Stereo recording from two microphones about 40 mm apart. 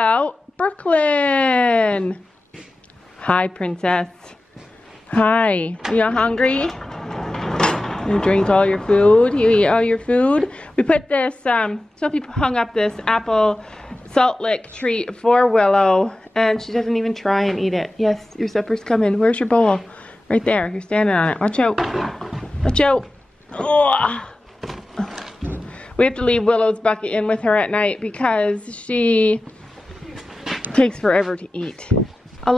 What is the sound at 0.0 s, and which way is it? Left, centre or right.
Speech, left.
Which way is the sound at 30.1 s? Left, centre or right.
Centre.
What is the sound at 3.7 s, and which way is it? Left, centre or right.
A woman's voice, left.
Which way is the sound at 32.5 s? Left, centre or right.
Centre.